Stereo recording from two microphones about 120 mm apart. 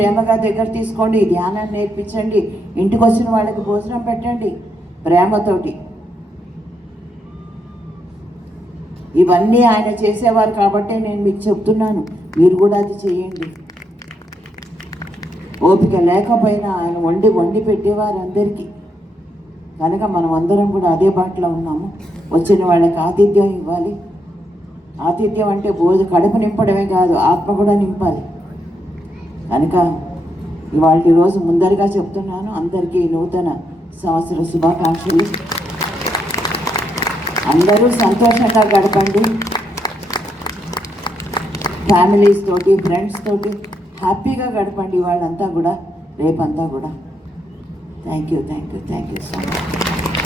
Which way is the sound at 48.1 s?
15° right (ahead or behind).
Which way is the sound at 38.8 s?
30° left (ahead or behind).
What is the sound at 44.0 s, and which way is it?
Speech, 15° right (ahead or behind).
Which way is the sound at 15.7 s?
15° right (ahead or behind).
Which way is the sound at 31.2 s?
15° right (ahead or behind).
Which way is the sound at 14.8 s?
30° left (ahead or behind).